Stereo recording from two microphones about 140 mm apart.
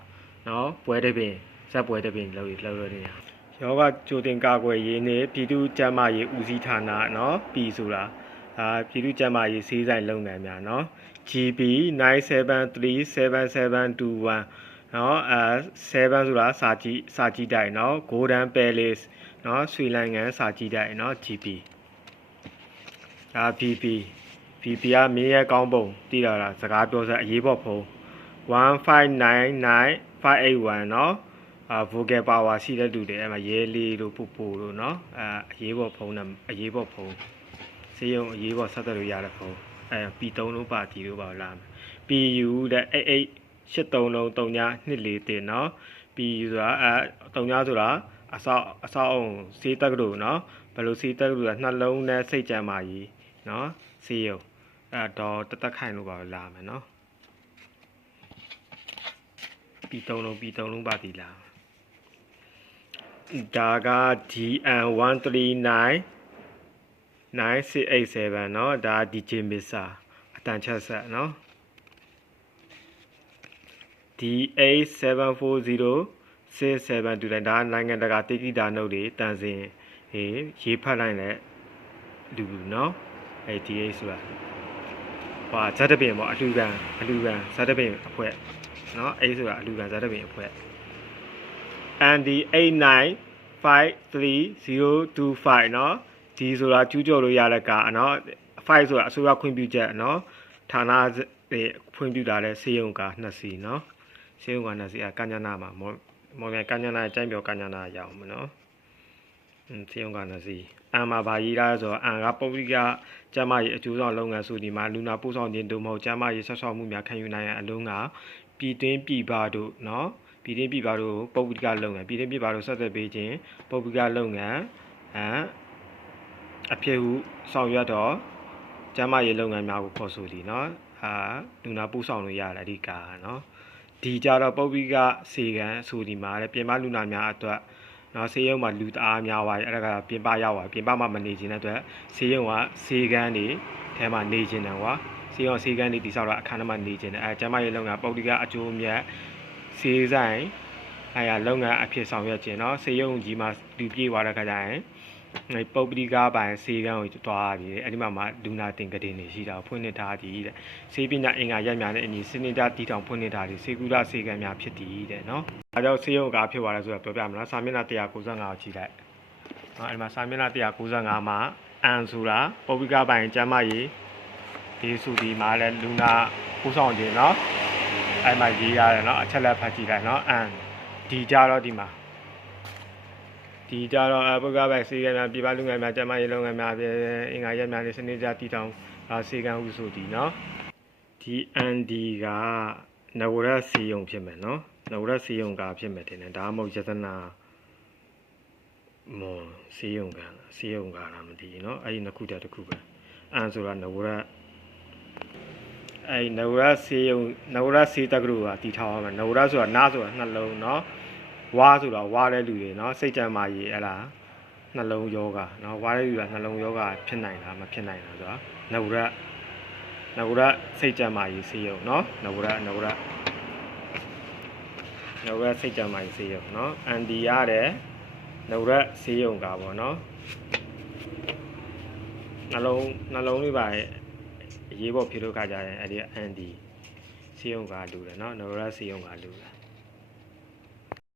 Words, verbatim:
နော်ပွဲတစ်ပင်ဇက်ပွဲတစ်ပင်လောက်လောက်လို့နေရောဂါကြိုတင်ကာကွယ်ရေးနဲ့ပြည်သူ့ကျန်းမာရေးဦးစီးဌာနနော်ပြည်ဆိုတာအာပြည်သူ့ကျန်းမာရေးစေးဆိုင်လုပ်ငန်းများနော် G B nine seven three seven seven two one နော်အဲ seven ဆိုတာစာကြည့်စာကြည့်တိုင်းနော် Golden Palace နော်ဆွေလန်းငံစာကြည့်တိုင်းနော် G B အာ B B B B ကမင်းရဲ့ကောင်းပုံတည်လာတာစကားပြောစအရေးပေါ်ဖုန်းone five nine nine five eight oneနော်အာ vocal power ရှိတဲ့တူတယ်အဲ့မှာရဲလေးတို့ပူပူတို့နော်အာအရေးပေါ်ဖုန်းနဲ့အရေးပေါ်ဖုန်းစေယုံအရေးပေါ်ဆက်သွယ်လို့ရတဲ့ဖုန်းအဲ P three လုံးပါတီတို့ပါလာမယ် P U တဲ့eight eight eight threeလုံးthree two fourတင်နော် P U ဆိုတာအဲthreeဆိုတာအဆောက်အဆောက်အောင်စေးတက်တို့နော်ဘယ်လိုစေးတက်တို့ကနှလုံးနဲ့စိတ်ကြမ်းပါကြီးနော်စေယုံအဲတော့တသက်ခိုင်လို့ပါလာမယ်နော် P threeလုံး P threeလုံးပါတီလာဒါက D N one three nine nine six eight seven เนาะဒါ D J Missa အတန်ချက်ဆက်เนาะ D eight seven four zero six seven two ဒါနိုင်ငံတကာတိကိတာနှုတ်တွေတန်စင်ဟေးရေးဖတ်နိုင်တဲ့လူเนาะအဲ D eight ဆိုတာဟာဇက်တပင်ပေါ့အလှူခံအလှူခံဇက်တပင်အဖွဲ့เนาะအဲဆိုတာအလှူခံဇက်တပင်အဖွဲ့and the eight nine five three zero two five เนาะဒီဆိုတာကျူးကျော်လို့ရတဲ့ကเนาะfiveဆိုတာအစိုးရခွင့်ပြုချက်เนาะဌာနတွေခွင့်ပြုတာလဲစေယုံကtwoစီเนาะစေယုံကtwoစီအကညနာမှာမော်ငယ်ကညနာကျိုင်းပြောကညနာရအောင်เนาะอืมစေယုံကtwoစီအန်မှာဗာရေးတာဆိုတော့အန်ကပုဂ္ဂလိကကျန်းမာရေးအကျိုးဆောင်လုပ်ငန်းစုဒီမှာလူနာပို့ဆောင်ခြင်းတို့မဟုတ်ကျန်းမာရေးဆက်ဆောက်မှုများခံယူနိုင်ရန်အလုံးကပြည်တွင်းပြည်ပတို့เนาะပြည်တွင်းပြည်ပတို့ပုဂ္ဂလိကလုပ်ငန်းပြည်တွင်းပြည်ပတို့ဆက်သွယ်ပေးခြင်းပုဂ္ဂလိကလုပ်ငန်းအဲအဖြစ်ဟုဆောင်ရွက်တော့ကျန်းမာရေးလုပ်ငန်းများကိုခေါ်ဆိုသည်เนาะဟာလူနာပို့ဆောင်လို့ရတယ်အဓိကเนาะဒီကြတော့ပုဂ္ဂလိကစေကံဆိုဒီမှာလည်းပြင်ပလူနာများအတွက်เนาะဆေးရုံမှာလူတအားများသွားပြီအဲ့ဒါကပြင်ပရောက်သွားပြင်ပမှာမနေခြင်းတဲ့အတွက်ဆေးရုံကစေကံတွေထဲမှာနေခြင်းတယ်ကွာဆေးရုံစေကံတွေတိဆောက်တာအခန်းထဲမှာနေခြင်းတယ်အဲကျန်းမာရေးလုပ်ငန်းပုဂ္ဂလိကအကျိုးမြတ်စေးဆိုင်အဲရလုပ်ငန်းအဖြစ်ဆောင်ရွက်ခြင်းเนาะဆေးရုံကြီးမှာလူပြေးသွားတဲ့ခါကျရင်ပုပ္ပတိကပိုင်းစေကံကိုတွားပြီးအဲ့ဒီမှာမှဒူနာတင်ကတိနေရှိတာဖွင့်နေထားသည်တဲ့စေပညာအင်္ဂါရက်များနဲ့အညီစနစ်တတီထောင်ဖွင့်နေထားသည်စေကူရစေကံများဖြစ်သည်တဲ့နော်အဲကြောင့်စေယုံကဖြစ်သွားတယ်ဆိုတော့ပြောပြမလားစာမျက်နှာone ninety-fiveကိုကြည့်လိုက်နော်အဲ့ဒီမှာစာမျက်နှာone ninety-fiveမှာအန်ဆိုတာပုပ္ပတိကပိုင်းကျမ်းမရေးဒီစုဒီမှာလည်းလူနာပို့ဆောင်ခြင်းနော်အဲ့မှာရေးရတယ်နော်အချက်လက်ဖတ်ကြည့်လိုက်နော်အန်ဒီကြတော့ဒီမှာဒီကြတော့ပုဂ္ဂပိုင်စေကံများပြည်ပလူငယ်များကျန်းမာရေးလုပ်ငန်းများအင်္ဂါရက်များနဲ့စနစ်တတီထောင်စေကံဟုဆိုသည်နော်ဒီ N D ကနဝရစေယုံဖြစ်မယ်နော်နဝရစေယုံကဖြစ်မယ်တင်တယ်ဒါမှမဟုတ်ယတနာမွန်စေယုံကစေယုံကလားမသိဘူးနော်အဲ့ဒီနှစ်ခုတည်းတစ်ခုပဲအန်ဆိုတာနဝရအဲ့နဝရစေယုံနဝရစေတကရုကတီထောင်ရမယ်နဝရဆိုတာနာဆိုတာနှလုံးနော်ဝါဆိုတော့ဝါတဲ့လူတွေเนาะစိတ်ကြမ်းမာရေးအဲ့လားနှလုံးယောဂเนาะဝါတဲ့လူကနှလုံးယောဂဖြစ်နိုင်လားမဖြစ်နိုင်လားဆိုတာနဝရနဝရစိတ်ကြမ်းမာရေးစေယုံเนาะနဝရနဝရနဝရစိတ်ကြမ်းမာရေးစေယုံเนาะအန်ဒီရတယ်နဝရစေယုံကပေါ့เนาะနှလုံးနှလုံးလေးပါအရေးပေါ်ဖြစ်လို့ခါကြရင်အဲ့ဒီအန်ဒီစေယုံကလူတယ်เนาะနဝရစေယုံကလူတယ်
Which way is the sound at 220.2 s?
5° left (ahead or behind).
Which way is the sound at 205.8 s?
Centre (ahead or behind).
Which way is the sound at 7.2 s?
15° right (ahead or behind).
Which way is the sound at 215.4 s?
15° left (ahead or behind).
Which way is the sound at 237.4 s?
10° left (ahead or behind).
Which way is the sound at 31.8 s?
15° left (ahead or behind).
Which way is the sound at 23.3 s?
Centre (ahead or behind).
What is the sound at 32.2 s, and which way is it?
Speech, centre (ahead or behind).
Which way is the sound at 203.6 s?
Centre (ahead or behind).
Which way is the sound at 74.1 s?
5° right (ahead or behind).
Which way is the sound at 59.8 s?
Centre (ahead or behind).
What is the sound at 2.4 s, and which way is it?
Speech, centre (ahead or behind).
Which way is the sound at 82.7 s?
5° right (ahead or behind).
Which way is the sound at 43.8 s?
5° right (ahead or behind).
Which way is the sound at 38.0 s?
Centre (ahead or behind).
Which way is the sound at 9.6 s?
10° right (ahead or behind).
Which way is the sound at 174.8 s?
Centre (ahead or behind).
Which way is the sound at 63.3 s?
10° right (ahead or behind).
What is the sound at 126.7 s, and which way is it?
Speech, 5° right (ahead or behind).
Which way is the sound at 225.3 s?
20° left (ahead or behind).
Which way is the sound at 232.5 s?
15° left (ahead or behind).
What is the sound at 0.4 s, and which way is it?
Speech, 5° right (ahead or behind).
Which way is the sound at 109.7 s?
Centre (ahead or behind).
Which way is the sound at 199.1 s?
5° right (ahead or behind).